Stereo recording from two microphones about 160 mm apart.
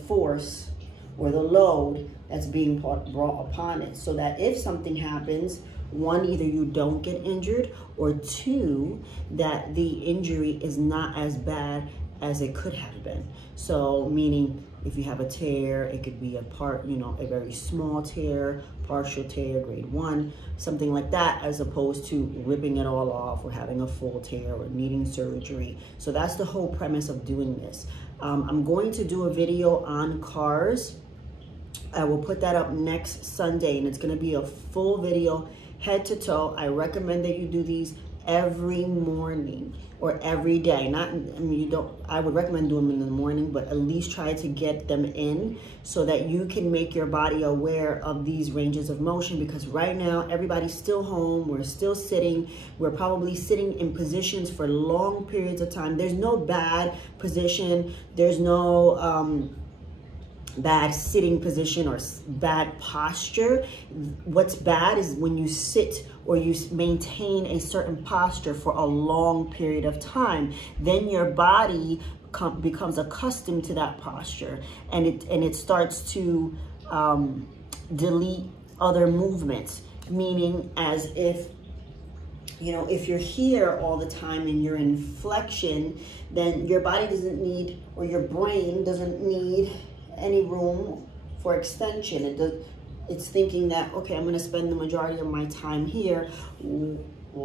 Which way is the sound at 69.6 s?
25° right (ahead or behind).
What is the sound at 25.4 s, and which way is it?
A woman's voice, 15° left (ahead or behind).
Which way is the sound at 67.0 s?
25° right (ahead or behind).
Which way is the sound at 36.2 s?
15° left (ahead or behind).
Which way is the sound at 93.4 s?
30° right (ahead or behind).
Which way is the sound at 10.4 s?
15° left (ahead or behind).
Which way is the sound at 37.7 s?
25° right (ahead or behind).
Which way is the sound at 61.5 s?
25° right (ahead or behind).